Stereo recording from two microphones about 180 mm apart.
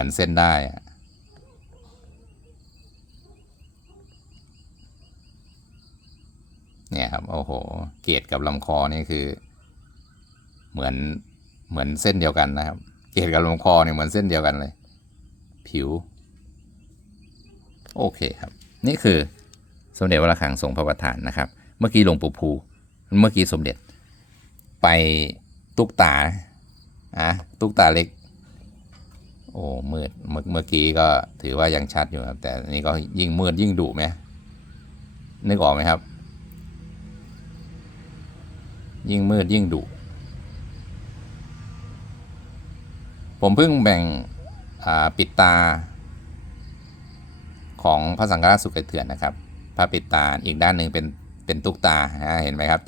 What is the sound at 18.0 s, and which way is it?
Speech, 20° left (ahead or behind).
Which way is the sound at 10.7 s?
15° left (ahead or behind).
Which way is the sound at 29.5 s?
15° left (ahead or behind).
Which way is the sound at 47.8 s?
15° left (ahead or behind).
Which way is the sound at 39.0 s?
20° left (ahead or behind).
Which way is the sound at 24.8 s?
20° left (ahead or behind).